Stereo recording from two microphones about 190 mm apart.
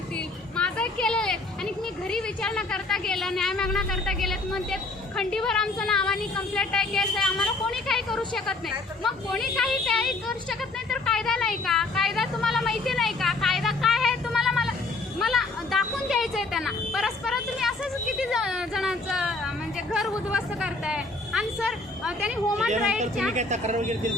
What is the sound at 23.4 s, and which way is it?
Speech, 40° right (ahead or behind).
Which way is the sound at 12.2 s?
Centre (ahead or behind).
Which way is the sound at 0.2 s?
5° left (ahead or behind).